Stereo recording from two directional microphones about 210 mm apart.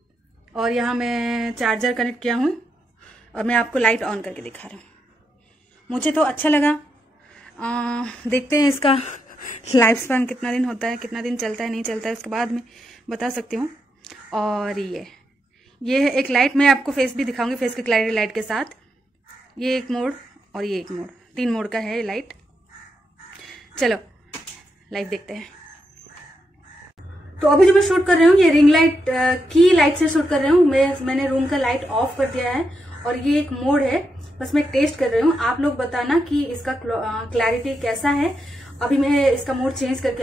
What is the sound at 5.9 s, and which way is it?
A woman's voice, 5° left (ahead or behind).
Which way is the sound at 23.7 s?
Centre (ahead or behind).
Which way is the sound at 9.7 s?
10° left (ahead or behind).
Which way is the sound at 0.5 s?
Centre (ahead or behind).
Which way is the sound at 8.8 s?
30° left (ahead or behind).